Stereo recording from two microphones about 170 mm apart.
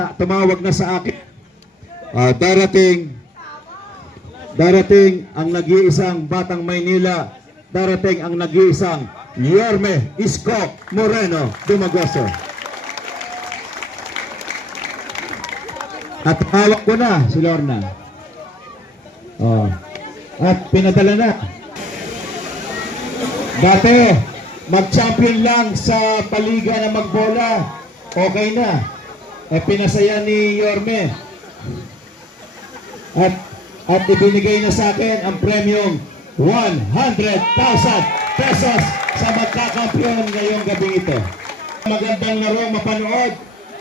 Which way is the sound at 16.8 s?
35° left (ahead or behind).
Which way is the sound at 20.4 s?
45° left (ahead or behind).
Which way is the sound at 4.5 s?
40° left (ahead or behind).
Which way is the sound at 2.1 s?
25° right (ahead or behind).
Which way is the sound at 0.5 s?
40° left (ahead or behind).